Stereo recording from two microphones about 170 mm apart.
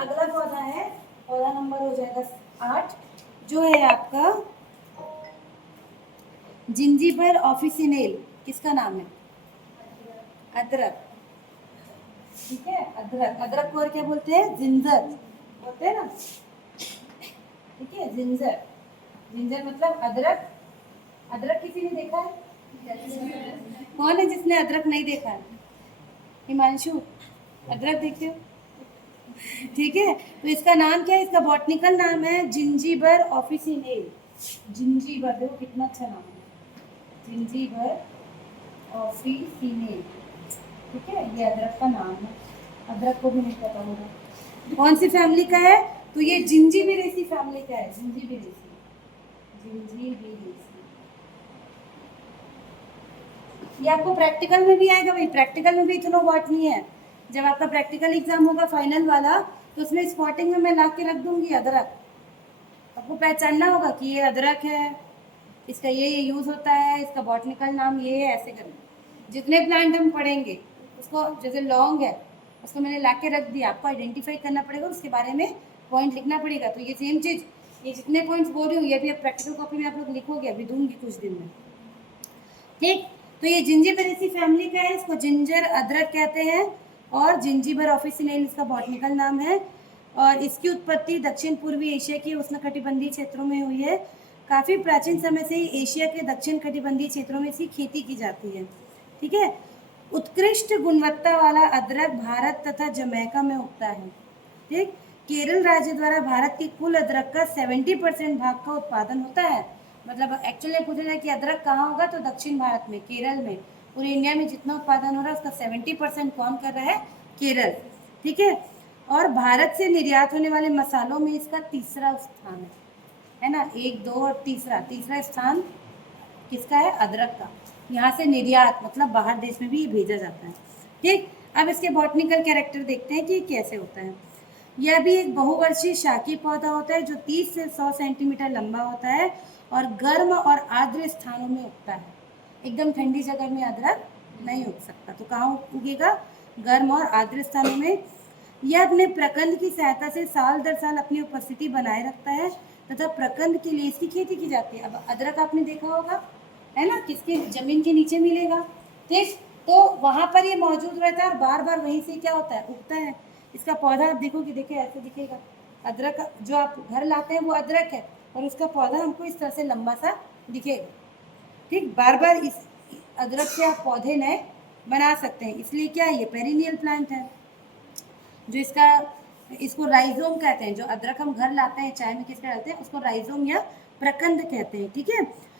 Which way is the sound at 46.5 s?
45° right (ahead or behind).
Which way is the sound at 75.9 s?
55° right (ahead or behind).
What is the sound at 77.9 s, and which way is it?
A woman's voice, 50° right (ahead or behind).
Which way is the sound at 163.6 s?
60° right (ahead or behind).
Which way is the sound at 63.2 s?
60° right (ahead or behind).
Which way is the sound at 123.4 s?
60° right (ahead or behind).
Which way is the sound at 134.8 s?
55° right (ahead or behind).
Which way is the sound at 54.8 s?
50° right (ahead or behind).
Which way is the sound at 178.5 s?
60° right (ahead or behind).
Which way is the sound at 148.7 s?
60° right (ahead or behind).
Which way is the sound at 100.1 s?
60° right (ahead or behind).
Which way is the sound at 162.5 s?
55° right (ahead or behind).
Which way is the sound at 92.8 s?
55° right (ahead or behind).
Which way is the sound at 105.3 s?
55° right (ahead or behind).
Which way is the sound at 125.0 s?
60° right (ahead or behind).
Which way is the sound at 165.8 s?
60° right (ahead or behind).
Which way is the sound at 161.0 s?
55° right (ahead or behind).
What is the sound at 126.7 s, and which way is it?
A woman's voice, 60° right (ahead or behind).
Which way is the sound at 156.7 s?
45° right (ahead or behind).